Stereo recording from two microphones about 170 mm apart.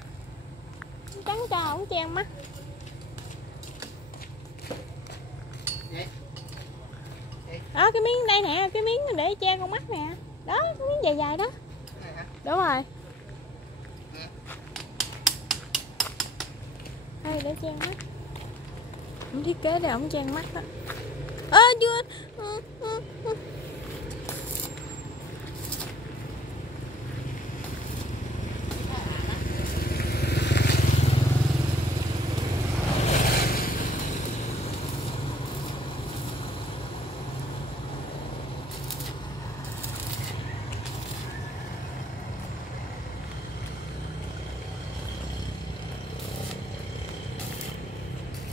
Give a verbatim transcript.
Cắn cho ổng chen mắt. Đó cái miếng đây nè, cái miếng để che con mắt nè. Đó, cái miếng dài dài đó. Đúng rồi. Đây để che mắt. Ổng thiết kế để ổng che mắt đó. Ơ à, chưa. Ừ, ừ, ừ.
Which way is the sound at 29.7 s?
60° left (ahead or behind).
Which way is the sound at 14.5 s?
Centre (ahead or behind).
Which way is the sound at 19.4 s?
25° left (ahead or behind).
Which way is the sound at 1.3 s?
25° left (ahead or behind).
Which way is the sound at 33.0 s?
50° left (ahead or behind).